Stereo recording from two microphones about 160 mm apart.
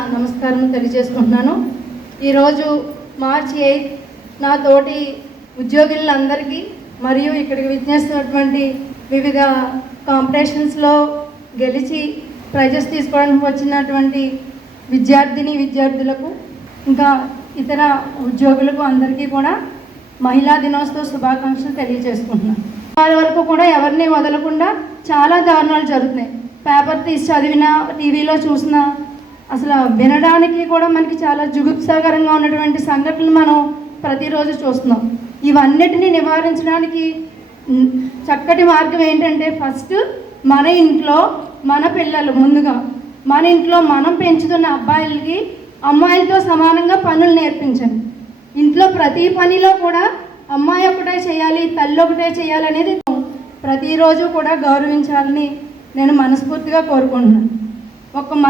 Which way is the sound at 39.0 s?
15° left (ahead or behind).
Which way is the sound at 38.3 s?
15° left (ahead or behind).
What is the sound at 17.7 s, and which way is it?
A woman's voice, 15° left (ahead or behind).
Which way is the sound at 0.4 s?
20° left (ahead or behind).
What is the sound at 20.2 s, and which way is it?
A woman's voice, 15° left (ahead or behind).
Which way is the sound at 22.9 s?
15° left (ahead or behind).